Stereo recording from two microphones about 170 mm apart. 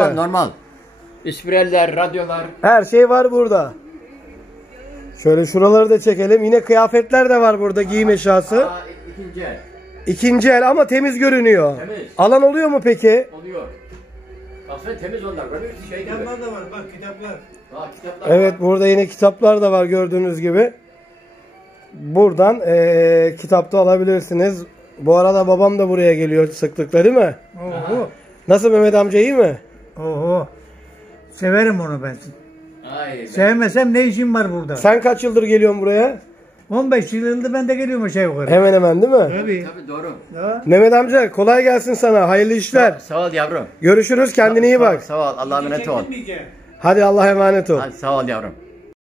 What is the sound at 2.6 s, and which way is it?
Speech, 10° left (ahead or behind).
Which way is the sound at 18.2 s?
15° left (ahead or behind).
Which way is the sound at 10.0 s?
5° left (ahead or behind).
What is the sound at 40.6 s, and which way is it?
A man's voice, 15° left (ahead or behind).